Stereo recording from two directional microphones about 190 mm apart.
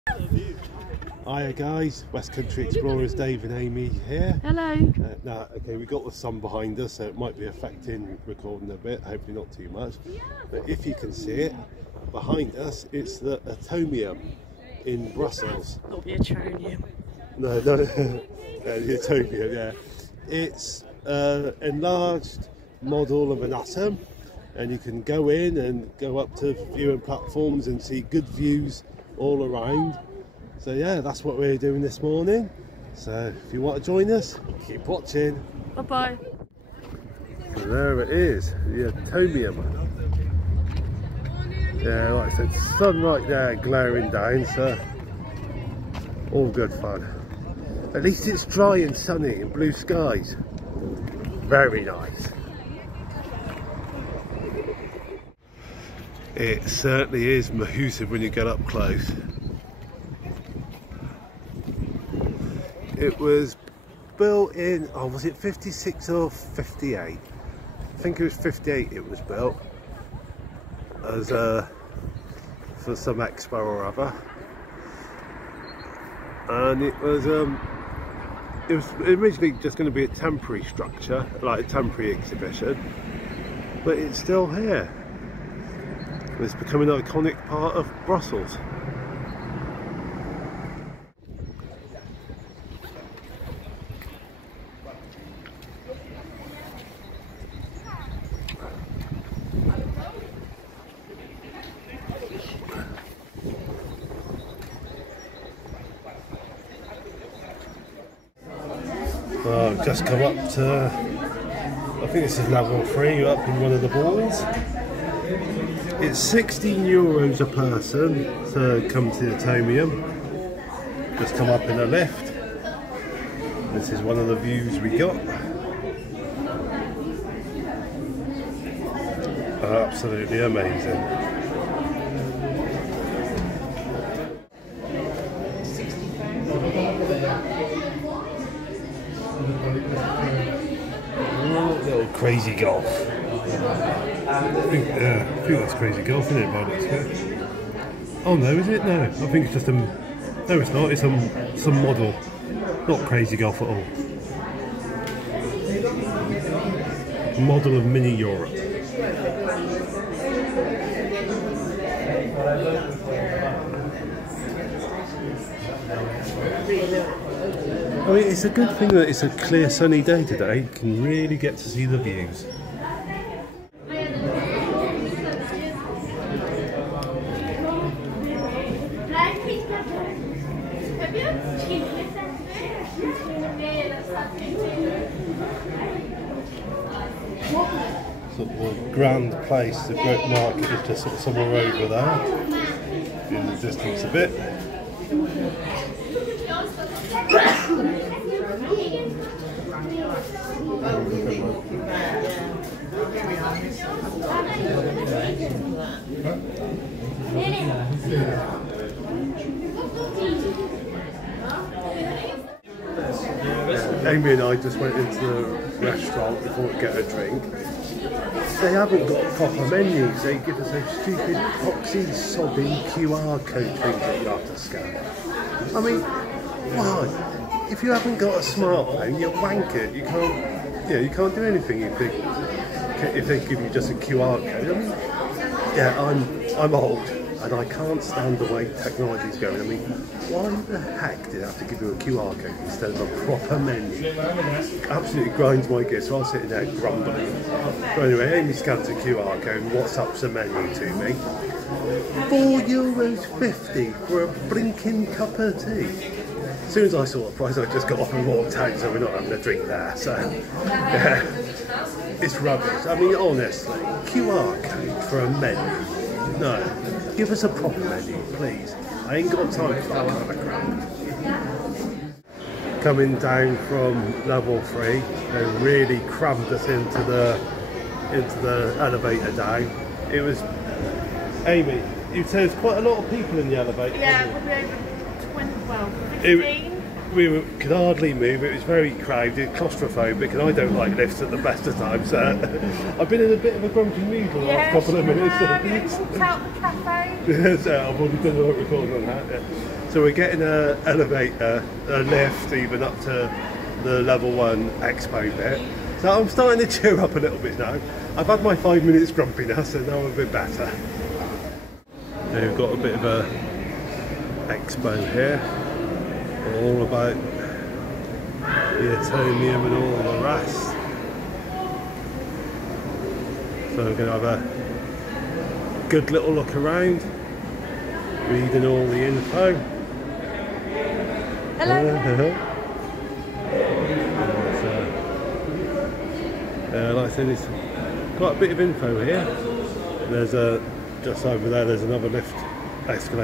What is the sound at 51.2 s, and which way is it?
Speech, 10° right (ahead or behind).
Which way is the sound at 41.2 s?
65° left (ahead or behind).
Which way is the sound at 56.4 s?
5° right (ahead or behind).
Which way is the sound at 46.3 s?
15° right (ahead or behind).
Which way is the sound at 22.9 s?
20° right (ahead or behind).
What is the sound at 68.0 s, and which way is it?
Speech, 15° right (ahead or behind).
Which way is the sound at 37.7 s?
15° right (ahead or behind).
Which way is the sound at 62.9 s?
15° right (ahead or behind).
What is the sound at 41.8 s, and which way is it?
Speech, 10° right (ahead or behind).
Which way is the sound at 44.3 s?
45° left (ahead or behind).